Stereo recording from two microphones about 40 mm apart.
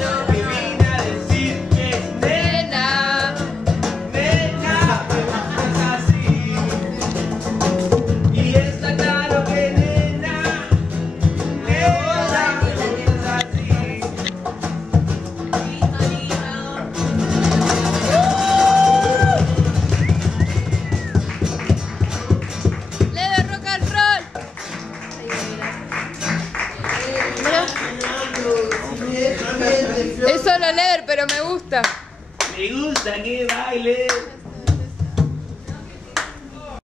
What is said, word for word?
Es solo leer, pero me gusta. Me gusta que baile.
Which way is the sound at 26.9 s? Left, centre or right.
Centre.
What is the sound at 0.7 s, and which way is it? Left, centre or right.
Music, centre.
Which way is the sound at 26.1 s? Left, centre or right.
Centre.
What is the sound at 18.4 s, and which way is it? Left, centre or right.
Music, centre.